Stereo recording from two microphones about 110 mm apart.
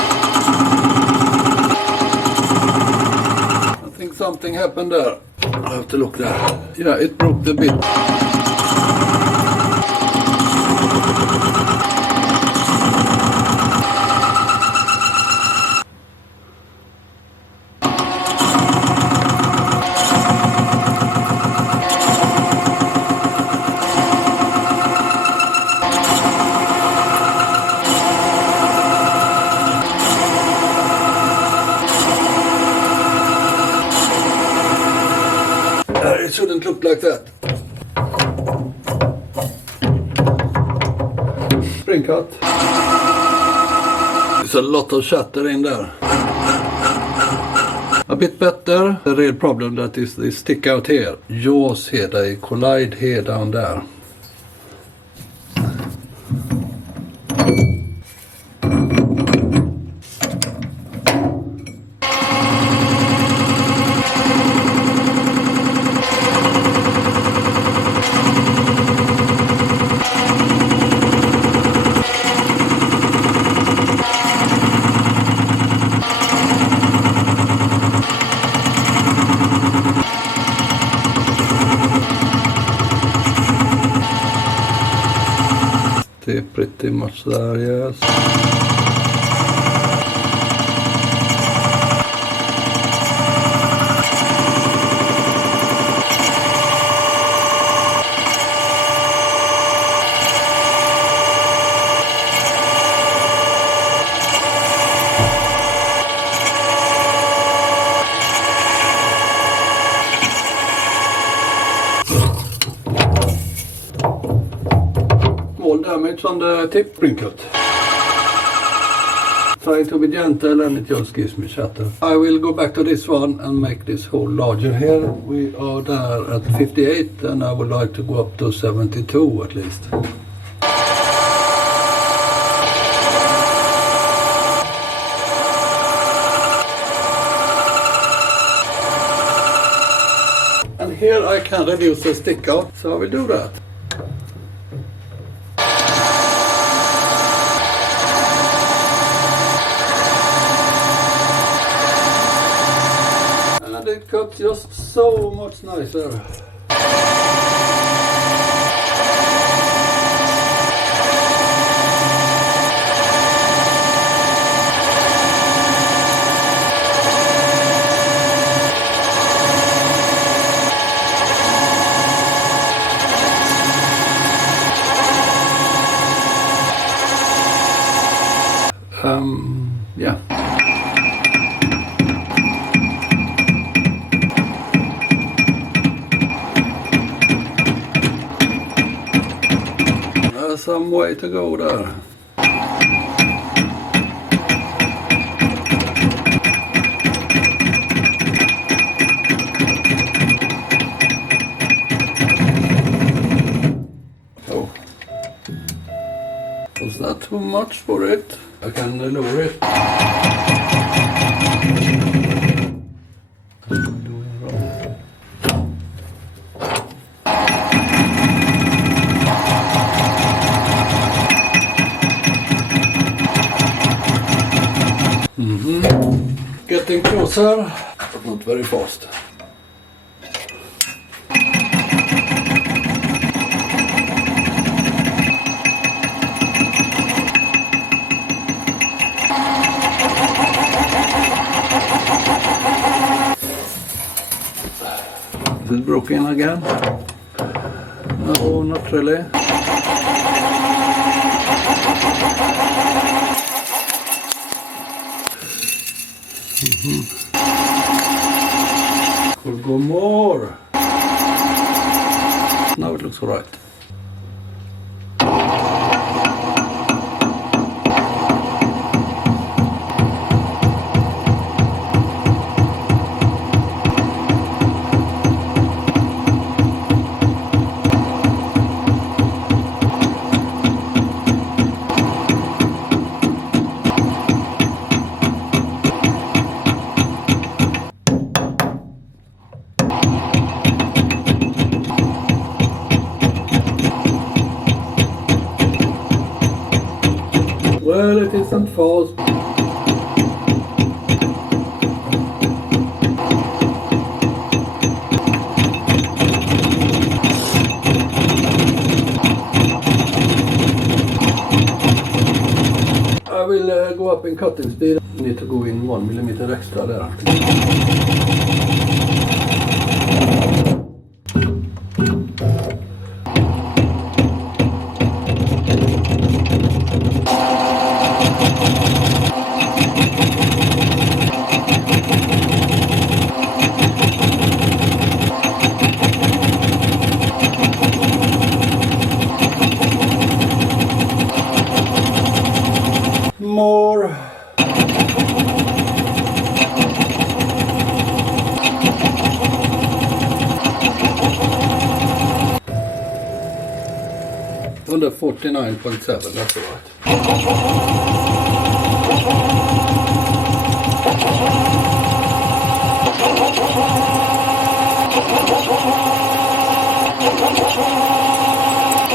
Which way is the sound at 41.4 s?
15° left (ahead or behind).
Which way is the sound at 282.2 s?
20° left (ahead or behind).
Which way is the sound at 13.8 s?
25° right (ahead or behind).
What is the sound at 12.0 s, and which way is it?
Sewing machine, 15° right (ahead or behind).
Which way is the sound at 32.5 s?
25° right (ahead or behind).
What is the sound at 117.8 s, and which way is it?
Car alarm, 25° left (ahead or behind).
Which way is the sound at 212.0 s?
25° right (ahead or behind).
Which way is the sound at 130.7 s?
70° right (ahead or behind).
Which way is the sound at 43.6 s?
25° right (ahead or behind).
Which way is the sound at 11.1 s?
70° left (ahead or behind).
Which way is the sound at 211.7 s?
25° right (ahead or behind).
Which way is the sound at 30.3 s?
30° right (ahead or behind).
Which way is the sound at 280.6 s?
15° left (ahead or behind).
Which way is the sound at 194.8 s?
25° left (ahead or behind).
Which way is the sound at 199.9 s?
25° right (ahead or behind).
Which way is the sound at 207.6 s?
25° left (ahead or behind).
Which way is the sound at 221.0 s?
25° right (ahead or behind).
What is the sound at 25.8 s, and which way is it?
Vehicle, 25° left (ahead or behind).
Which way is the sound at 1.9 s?
25° left (ahead or behind).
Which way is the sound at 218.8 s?
25° right (ahead or behind).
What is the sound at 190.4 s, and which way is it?
Speech, 25° left (ahead or behind).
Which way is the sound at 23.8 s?
25° left (ahead or behind).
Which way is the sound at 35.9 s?
25° left (ahead or behind).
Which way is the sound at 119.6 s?
15° right (ahead or behind).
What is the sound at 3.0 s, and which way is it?
Vehicle, 25° right (ahead or behind).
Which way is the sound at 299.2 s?
20° left (ahead or behind).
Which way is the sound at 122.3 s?
15° left (ahead or behind).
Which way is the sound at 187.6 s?
25° left (ahead or behind).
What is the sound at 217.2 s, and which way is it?
Music, 15° right (ahead or behind).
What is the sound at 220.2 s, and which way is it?
Sewing machine, 25° right (ahead or behind).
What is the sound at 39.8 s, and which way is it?
Music, 15° left (ahead or behind).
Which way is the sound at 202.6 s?
25° right (ahead or behind).